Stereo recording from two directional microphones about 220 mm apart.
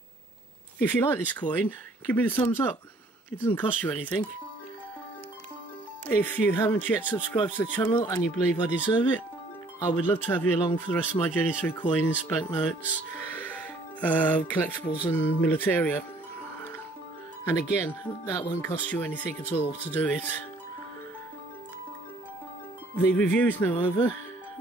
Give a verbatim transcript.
If you like this coin, give me the thumbs up. It doesn't cost you anything. If you haven't yet subscribed to the channel and you believe I deserve it, I would love to have you along for the rest of my journey through coins, banknotes, uh, collectibles and militaria. And again, that won't cost you anything at all to do it. The review's now over.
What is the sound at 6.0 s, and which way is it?
Speech, 10° left (ahead or behind).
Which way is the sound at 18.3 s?
15° left (ahead or behind).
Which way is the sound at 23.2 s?
5° left (ahead or behind).